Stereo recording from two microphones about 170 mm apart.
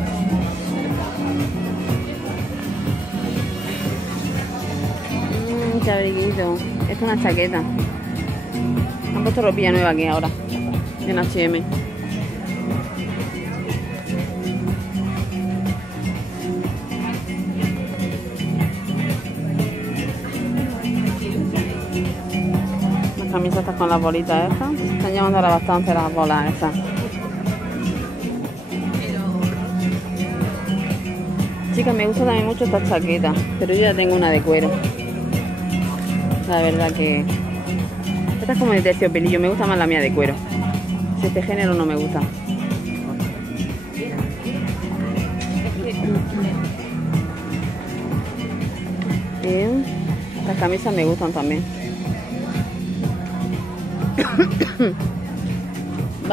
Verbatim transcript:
Mmm, qué abriguito. Esto es una chaqueta. Han puesto ropilla nueva aquí ahora. En H y M. Las camisas estas con las bolitas estas. Se están llamando ahora bastante las bolas estas. Chicas, me gusta también mucho esta chaqueta, pero yo ya tengo una de cuero. La verdad que... esta es como de terciopelillo, me gusta más la mía de cuero. Este género no me gusta. Bien. Las camisas me gustan también.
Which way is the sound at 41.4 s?
5° right (ahead or behind).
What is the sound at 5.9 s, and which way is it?
Speech, 25° left (ahead or behind).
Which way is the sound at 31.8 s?
10° left (ahead or behind).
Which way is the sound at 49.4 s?
20° left (ahead or behind).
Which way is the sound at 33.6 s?
35° left (ahead or behind).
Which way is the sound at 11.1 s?
25° left (ahead or behind).